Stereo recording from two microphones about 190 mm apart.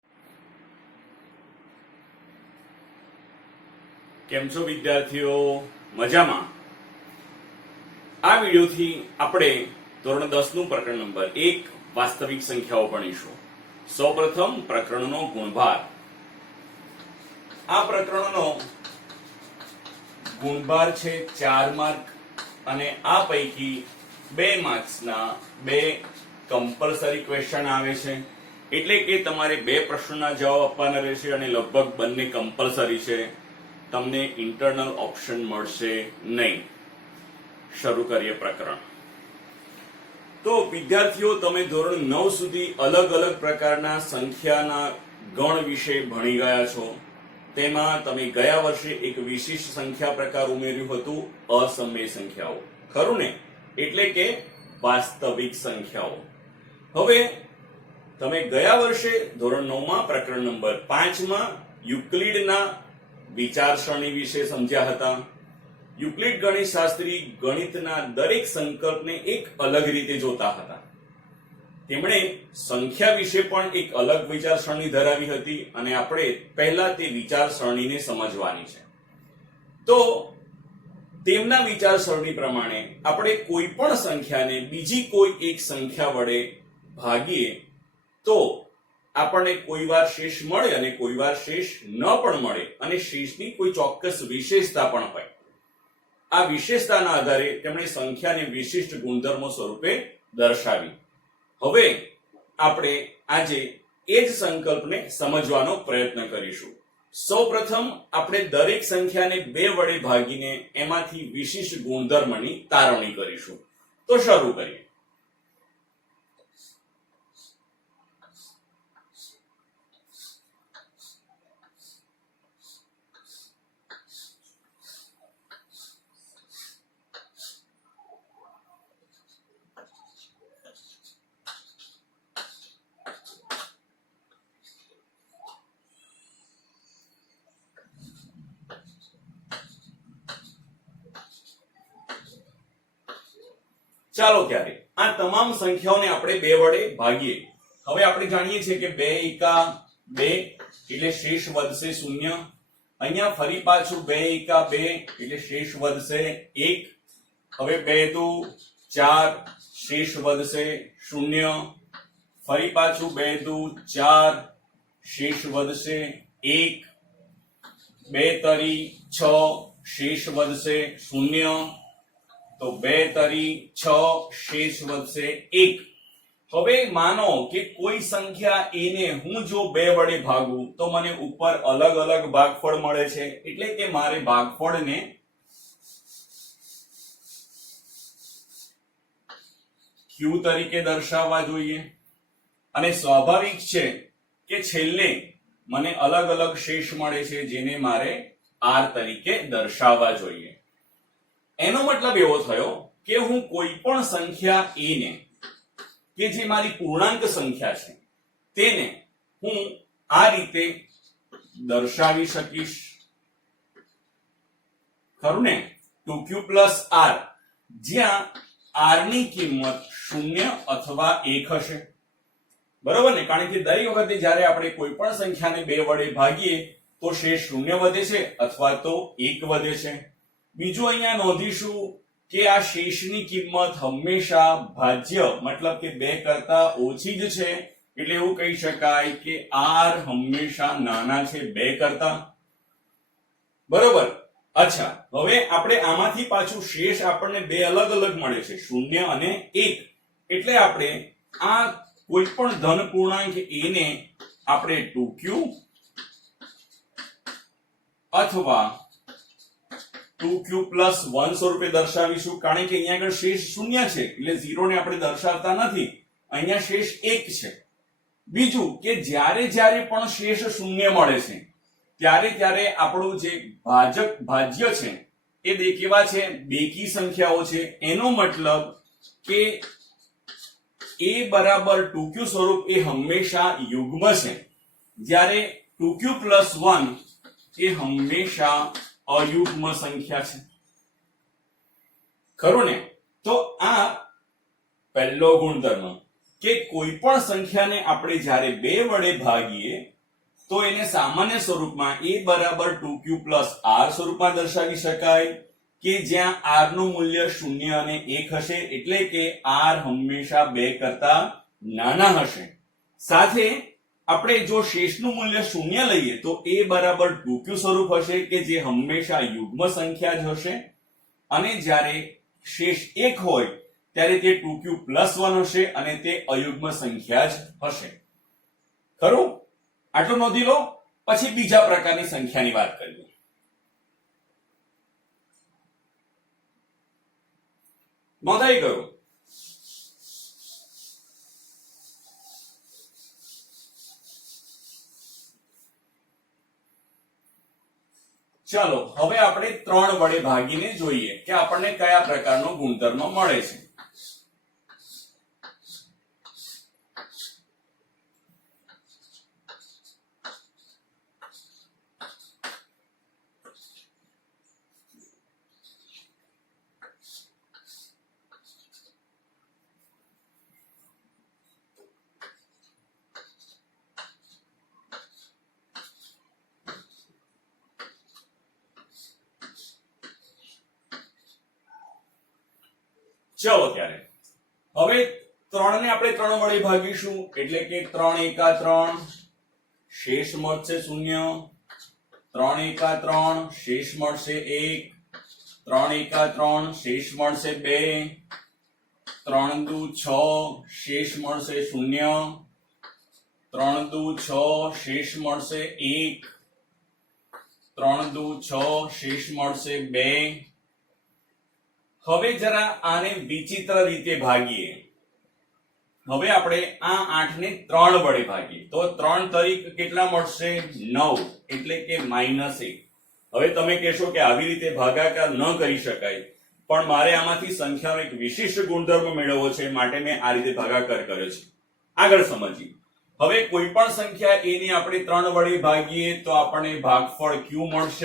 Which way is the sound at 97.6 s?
15° left (ahead or behind).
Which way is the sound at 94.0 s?
20° left (ahead or behind).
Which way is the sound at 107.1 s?
15° left (ahead or behind).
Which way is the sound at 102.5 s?
20° left (ahead or behind).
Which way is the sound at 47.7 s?
20° left (ahead or behind).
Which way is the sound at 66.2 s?
15° left (ahead or behind).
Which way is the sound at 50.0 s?
20° left (ahead or behind).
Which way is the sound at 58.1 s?
20° left (ahead or behind).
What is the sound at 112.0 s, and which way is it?
Speech, 15° left (ahead or behind).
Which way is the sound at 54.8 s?
15° left (ahead or behind).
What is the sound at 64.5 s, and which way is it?
A man's voice, 15° left (ahead or behind).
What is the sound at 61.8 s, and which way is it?
A man's voice, 15° left (ahead or behind).